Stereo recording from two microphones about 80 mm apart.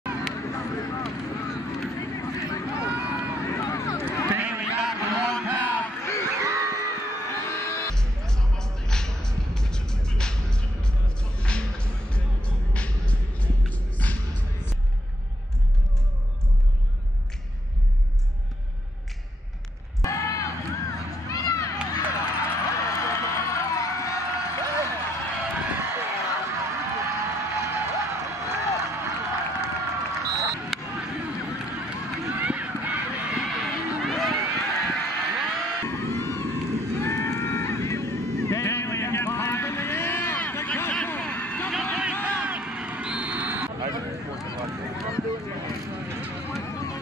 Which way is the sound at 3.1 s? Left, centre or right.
Left.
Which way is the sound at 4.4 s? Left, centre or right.
Centre.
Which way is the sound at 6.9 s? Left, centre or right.
Left.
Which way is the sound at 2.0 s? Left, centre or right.
Left.